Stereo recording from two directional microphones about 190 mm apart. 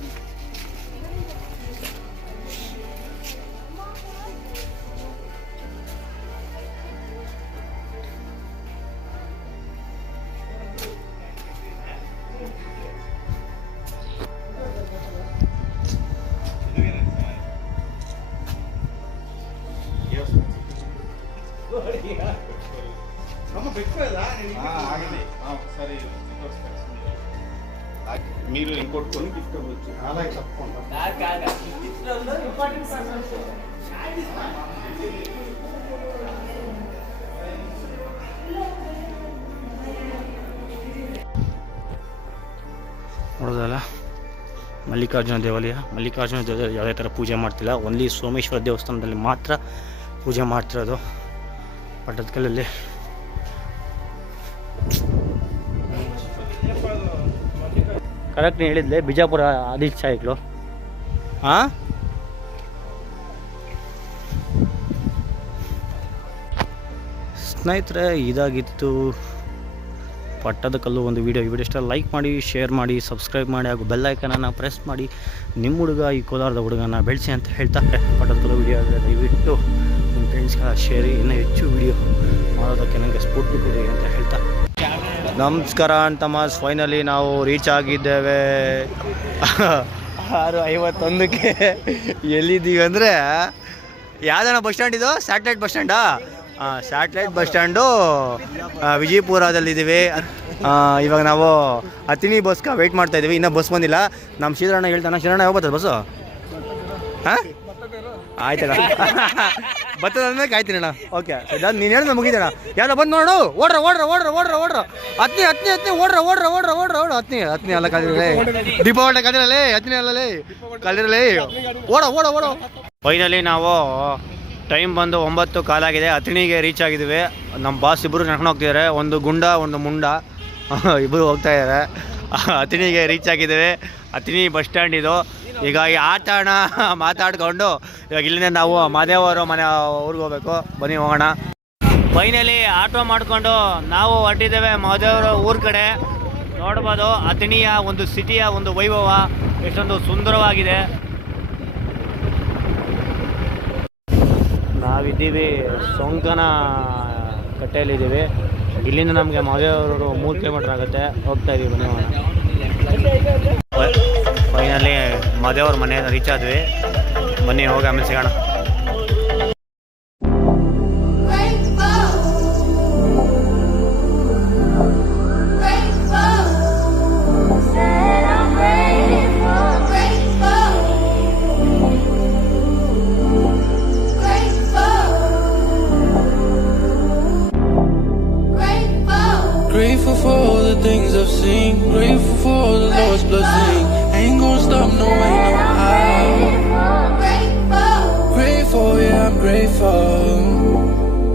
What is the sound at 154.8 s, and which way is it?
Speech, 20° right (ahead or behind).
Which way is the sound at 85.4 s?
5° right (ahead or behind).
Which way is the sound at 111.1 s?
15° left (ahead or behind).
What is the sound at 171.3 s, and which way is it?
Music, centre (ahead or behind).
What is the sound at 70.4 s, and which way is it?
Speech, 5° right (ahead or behind).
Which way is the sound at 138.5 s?
20° left (ahead or behind).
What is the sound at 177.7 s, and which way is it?
Music, centre (ahead or behind).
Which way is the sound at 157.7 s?
25° right (ahead or behind).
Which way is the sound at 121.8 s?
5° right (ahead or behind).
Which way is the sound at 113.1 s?
Centre (ahead or behind).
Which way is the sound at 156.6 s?
25° right (ahead or behind).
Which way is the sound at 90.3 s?
15° left (ahead or behind).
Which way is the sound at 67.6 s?
5° right (ahead or behind).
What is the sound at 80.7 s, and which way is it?
Speech, centre (ahead or behind).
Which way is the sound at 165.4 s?
5° right (ahead or behind).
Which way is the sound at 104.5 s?
20° left (ahead or behind).